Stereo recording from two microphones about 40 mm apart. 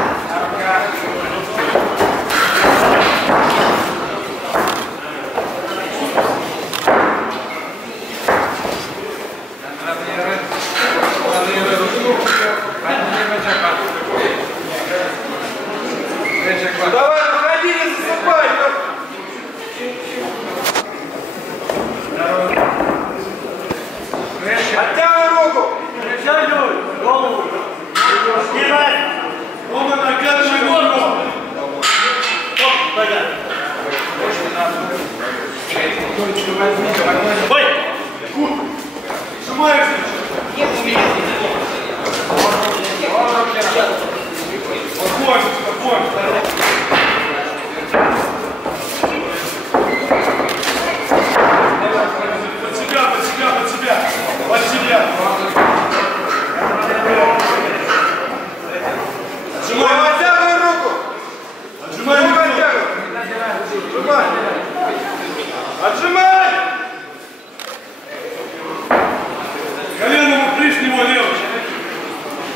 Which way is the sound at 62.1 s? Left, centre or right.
Centre.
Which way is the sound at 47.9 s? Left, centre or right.
Centre.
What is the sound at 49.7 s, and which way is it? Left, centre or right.
Train, right.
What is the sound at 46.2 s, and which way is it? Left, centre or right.
Speech, centre.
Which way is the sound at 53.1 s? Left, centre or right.
Centre.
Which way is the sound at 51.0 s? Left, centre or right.
Centre.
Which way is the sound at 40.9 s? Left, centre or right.
Centre.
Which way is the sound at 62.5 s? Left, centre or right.
Centre.